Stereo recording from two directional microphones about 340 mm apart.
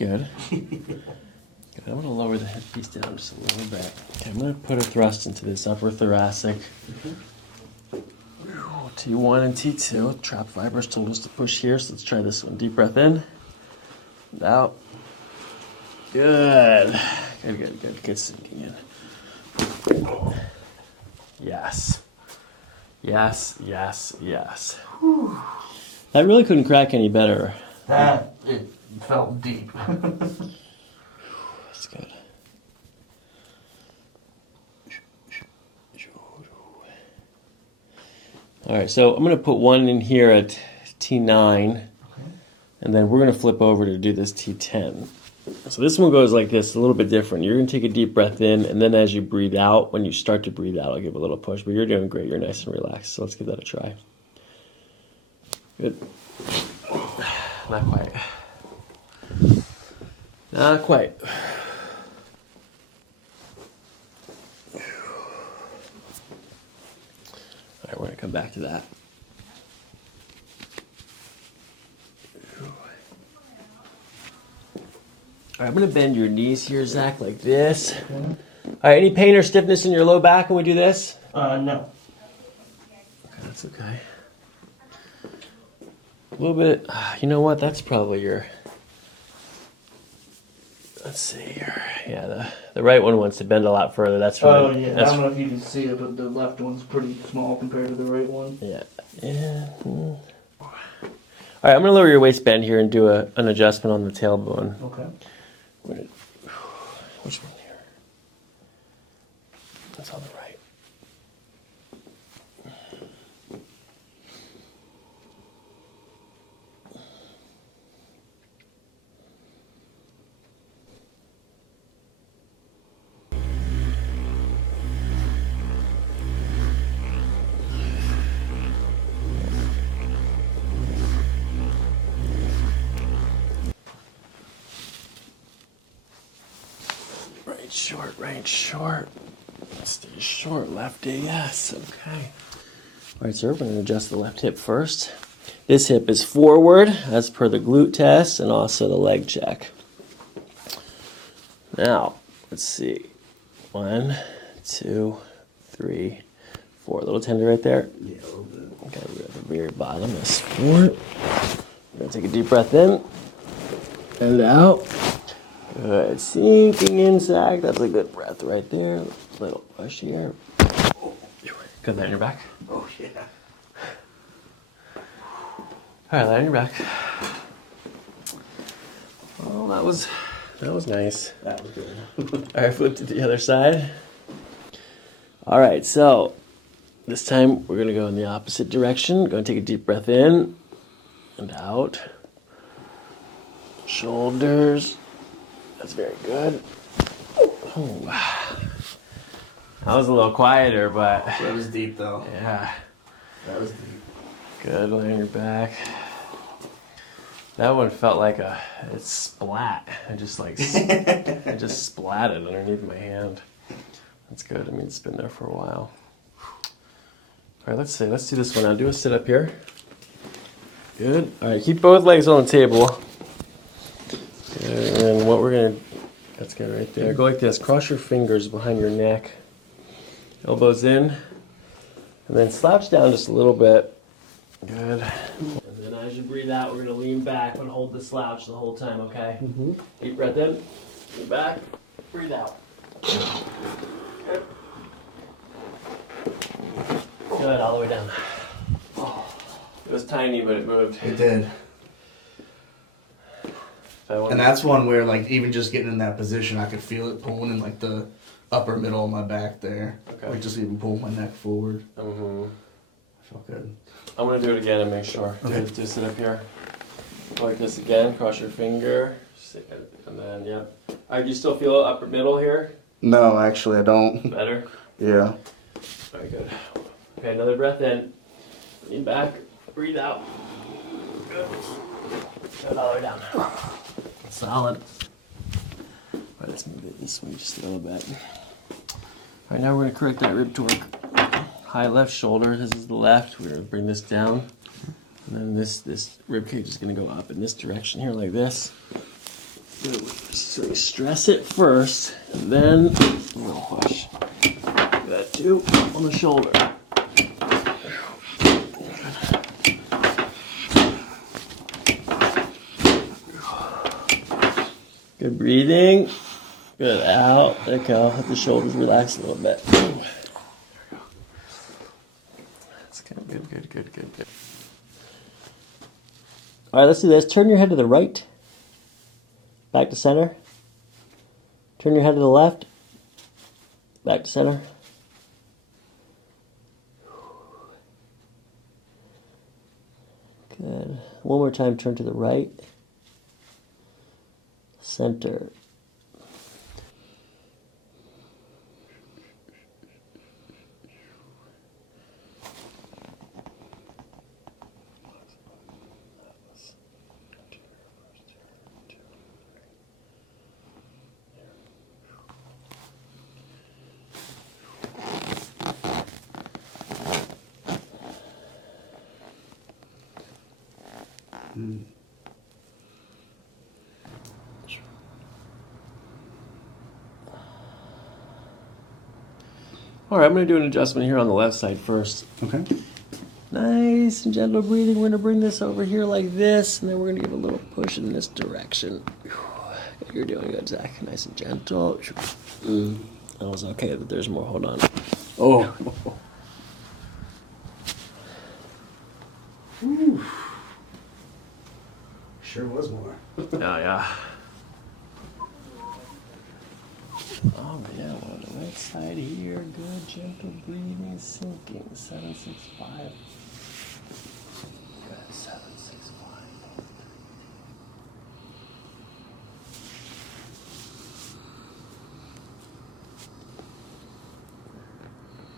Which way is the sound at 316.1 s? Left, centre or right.
Centre.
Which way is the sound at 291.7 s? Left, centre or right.
Left.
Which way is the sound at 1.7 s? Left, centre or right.
Left.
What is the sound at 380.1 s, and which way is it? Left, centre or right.
Speech, centre.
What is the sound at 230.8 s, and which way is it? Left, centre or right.
Speech, left.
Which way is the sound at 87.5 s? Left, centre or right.
Left.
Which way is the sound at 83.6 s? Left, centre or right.
Left.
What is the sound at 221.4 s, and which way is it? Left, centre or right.
Speech, centre.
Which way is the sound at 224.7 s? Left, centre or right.
Centre.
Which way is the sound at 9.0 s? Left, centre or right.
Left.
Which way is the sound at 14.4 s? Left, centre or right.
Left.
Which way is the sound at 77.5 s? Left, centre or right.
Centre.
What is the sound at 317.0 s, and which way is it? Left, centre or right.
Speech, centre.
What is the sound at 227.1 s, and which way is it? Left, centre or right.
Speech, left.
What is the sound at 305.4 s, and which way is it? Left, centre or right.
Speech, left.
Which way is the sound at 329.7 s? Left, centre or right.
Centre.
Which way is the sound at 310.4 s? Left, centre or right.
Right.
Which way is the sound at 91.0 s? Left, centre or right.
Centre.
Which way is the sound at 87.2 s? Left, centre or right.
Centre.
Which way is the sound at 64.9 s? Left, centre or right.
Left.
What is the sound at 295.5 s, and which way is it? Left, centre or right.
Speech, left.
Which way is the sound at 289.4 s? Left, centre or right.
Left.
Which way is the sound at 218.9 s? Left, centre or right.
Left.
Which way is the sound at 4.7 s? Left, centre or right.
Left.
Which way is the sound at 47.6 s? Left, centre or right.
Left.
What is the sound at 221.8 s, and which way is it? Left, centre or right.
Speech, centre.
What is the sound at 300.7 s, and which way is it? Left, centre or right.
Speech, left.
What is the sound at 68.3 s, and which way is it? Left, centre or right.
Speech, left.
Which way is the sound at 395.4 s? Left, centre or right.
Centre.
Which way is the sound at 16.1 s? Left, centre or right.
Left.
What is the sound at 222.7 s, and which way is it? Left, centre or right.
Speech, centre.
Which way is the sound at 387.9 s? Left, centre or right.
Right.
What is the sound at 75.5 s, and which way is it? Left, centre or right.
Speech, left.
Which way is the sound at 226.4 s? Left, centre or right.
Left.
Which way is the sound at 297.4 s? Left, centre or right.
Left.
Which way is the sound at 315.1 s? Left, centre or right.
Left.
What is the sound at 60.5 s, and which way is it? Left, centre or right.
Speech, left.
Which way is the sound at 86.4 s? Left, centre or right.
Left.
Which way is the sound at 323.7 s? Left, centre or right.
Left.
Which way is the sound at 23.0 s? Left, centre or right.
Left.